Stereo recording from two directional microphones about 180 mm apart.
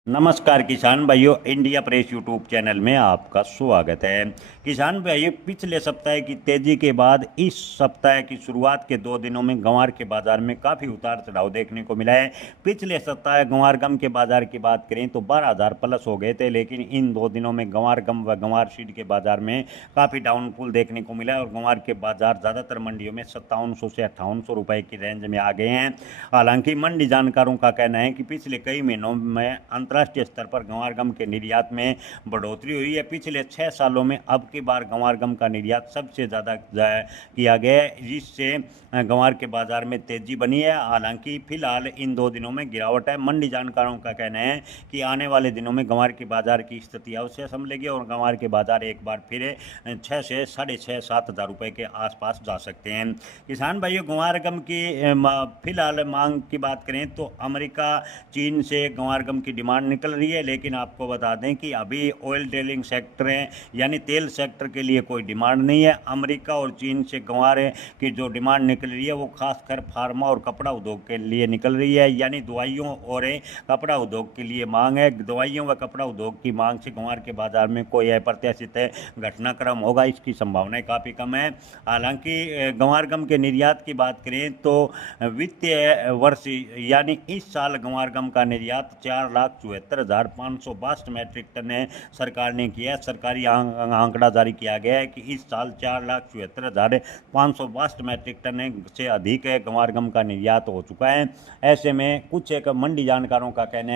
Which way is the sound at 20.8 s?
50° right (ahead or behind).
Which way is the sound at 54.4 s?
40° right (ahead or behind).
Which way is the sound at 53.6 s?
5° right (ahead or behind).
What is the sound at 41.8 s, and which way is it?
Speech, 45° right (ahead or behind).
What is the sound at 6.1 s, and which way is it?
A man's voice, 45° right (ahead or behind).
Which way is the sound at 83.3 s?
45° right (ahead or behind).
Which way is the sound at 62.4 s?
40° right (ahead or behind).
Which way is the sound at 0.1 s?
35° right (ahead or behind).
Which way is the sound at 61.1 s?
40° right (ahead or behind).